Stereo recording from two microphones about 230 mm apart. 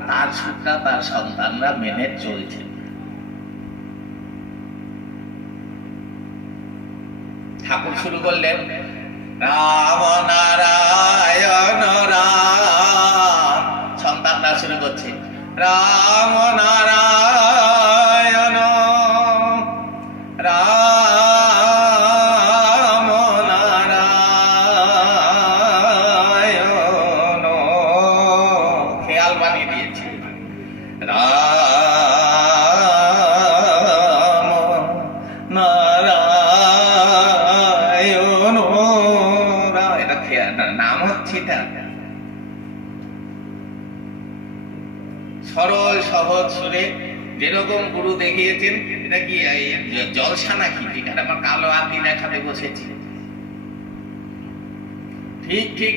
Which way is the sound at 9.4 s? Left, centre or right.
Right.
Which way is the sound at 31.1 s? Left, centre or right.
Right.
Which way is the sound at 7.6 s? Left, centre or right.
Right.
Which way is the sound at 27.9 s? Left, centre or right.
Right.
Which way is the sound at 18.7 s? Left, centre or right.
Right.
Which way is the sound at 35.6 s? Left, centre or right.
Right.